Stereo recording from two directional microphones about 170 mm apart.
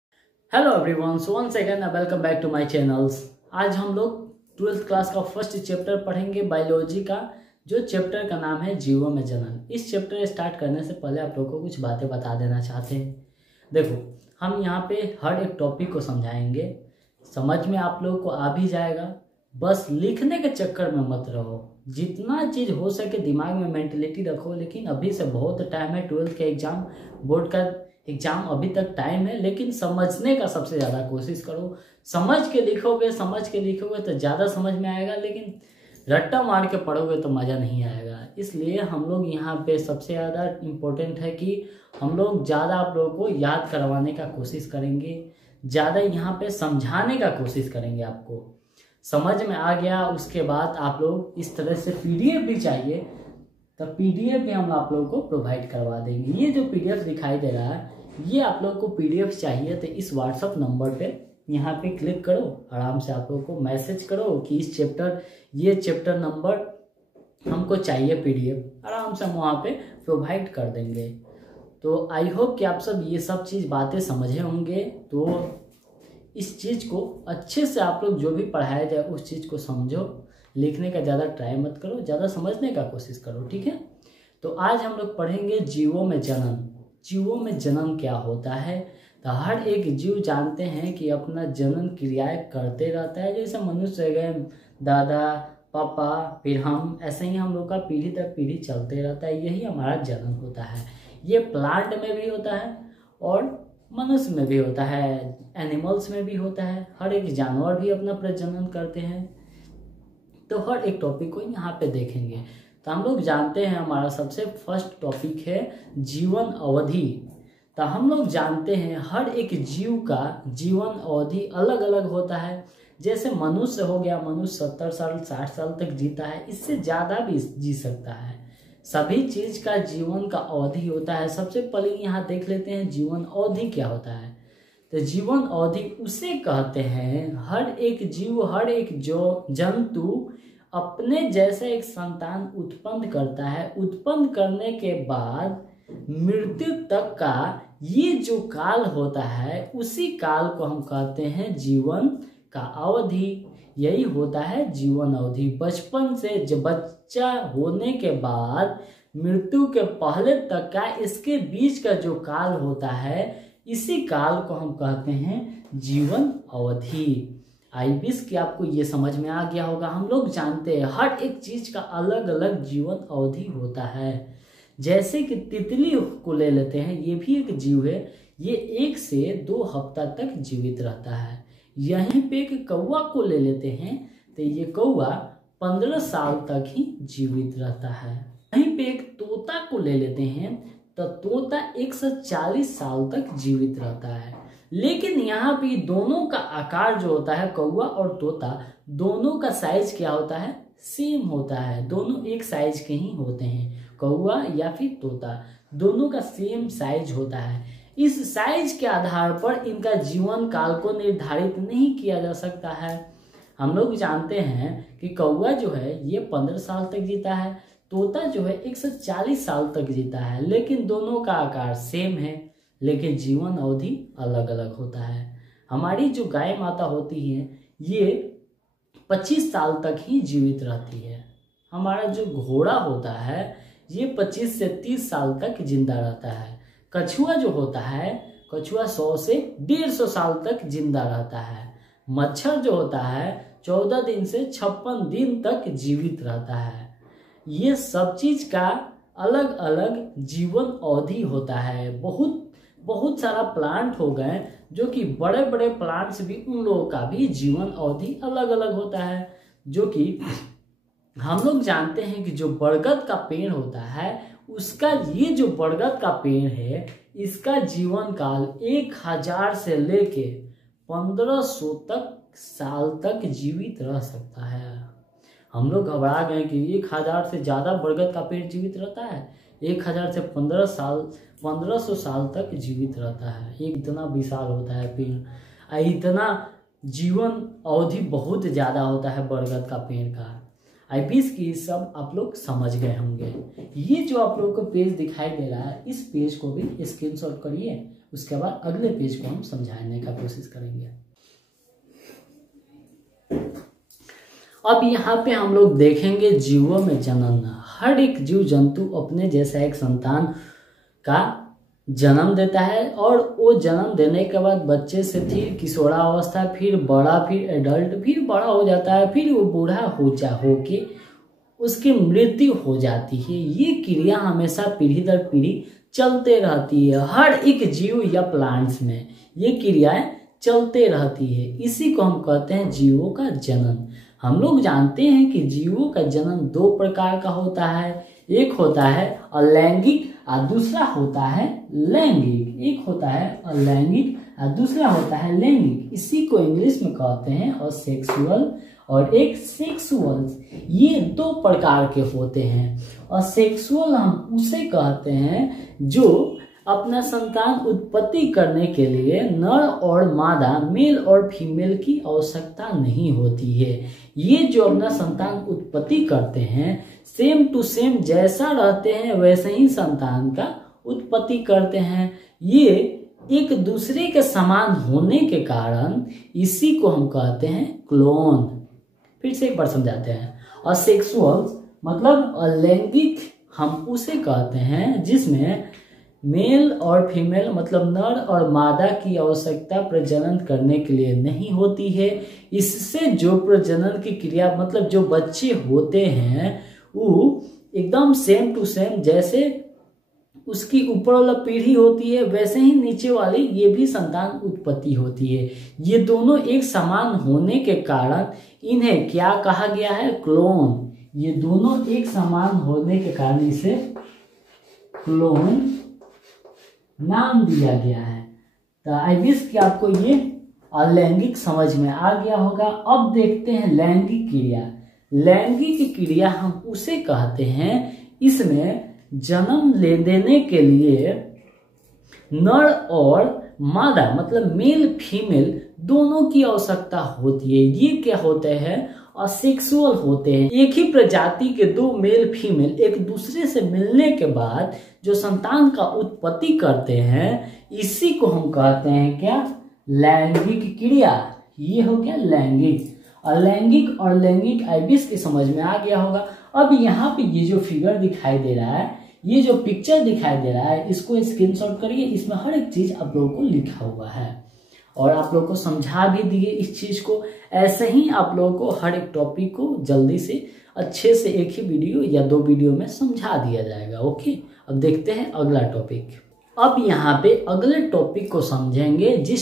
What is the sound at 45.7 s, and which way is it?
Speech, centre (ahead or behind).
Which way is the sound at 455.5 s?
20° right (ahead or behind).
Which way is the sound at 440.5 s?
Centre (ahead or behind).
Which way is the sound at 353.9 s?
25° right (ahead or behind).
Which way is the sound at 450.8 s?
25° right (ahead or behind).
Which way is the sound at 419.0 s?
15° right (ahead or behind).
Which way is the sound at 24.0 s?
Centre (ahead or behind).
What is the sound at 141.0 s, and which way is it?
Speech, centre (ahead or behind).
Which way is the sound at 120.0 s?
Centre (ahead or behind).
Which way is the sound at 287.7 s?
Centre (ahead or behind).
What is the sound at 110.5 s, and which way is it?
Speech, centre (ahead or behind).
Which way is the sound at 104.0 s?
Centre (ahead or behind).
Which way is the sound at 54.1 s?
20° right (ahead or behind).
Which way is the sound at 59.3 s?
Centre (ahead or behind).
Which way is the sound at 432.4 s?
5° right (ahead or behind).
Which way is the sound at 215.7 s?
Centre (ahead or behind).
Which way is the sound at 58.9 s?
15° right (ahead or behind).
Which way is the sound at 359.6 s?
5° right (ahead or behind).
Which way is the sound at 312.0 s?
Centre (ahead or behind).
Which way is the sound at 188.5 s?
Centre (ahead or behind).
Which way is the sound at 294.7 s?
25° right (ahead or behind).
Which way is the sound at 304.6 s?
5° right (ahead or behind).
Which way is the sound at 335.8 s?
5° right (ahead or behind).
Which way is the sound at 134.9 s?
5° right (ahead or behind).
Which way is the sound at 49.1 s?
Centre (ahead or behind).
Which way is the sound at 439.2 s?
10° right (ahead or behind).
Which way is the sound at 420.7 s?
20° right (ahead or behind).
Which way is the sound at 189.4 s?
Centre (ahead or behind).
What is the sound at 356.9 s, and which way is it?
Speech, 10° right (ahead or behind).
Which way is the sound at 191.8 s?
Centre (ahead or behind).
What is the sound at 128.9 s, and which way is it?
Speech, centre (ahead or behind).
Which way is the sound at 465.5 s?
10° right (ahead or behind).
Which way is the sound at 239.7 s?
Centre (ahead or behind).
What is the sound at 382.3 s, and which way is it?
Speech, 20° right (ahead or behind).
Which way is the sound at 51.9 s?
15° right (ahead or behind).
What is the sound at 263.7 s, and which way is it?
Speech, centre (ahead or behind).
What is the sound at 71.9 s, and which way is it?
Speech, centre (ahead or behind).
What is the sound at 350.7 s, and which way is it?
A woman's voice, 25° right (ahead or behind).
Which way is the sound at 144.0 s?
Centre (ahead or behind).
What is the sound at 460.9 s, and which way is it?
Speech, 30° right (ahead or behind).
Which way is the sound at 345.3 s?
15° right (ahead or behind).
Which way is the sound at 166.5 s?
Centre (ahead or behind).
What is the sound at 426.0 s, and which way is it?
Speech, 5° right (ahead or behind).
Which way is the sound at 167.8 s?
Centre (ahead or behind).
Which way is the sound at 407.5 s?
Centre (ahead or behind).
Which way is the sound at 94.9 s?
5° left (ahead or behind).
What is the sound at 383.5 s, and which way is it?
Speech, centre (ahead or behind).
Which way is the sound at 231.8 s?
Centre (ahead or behind).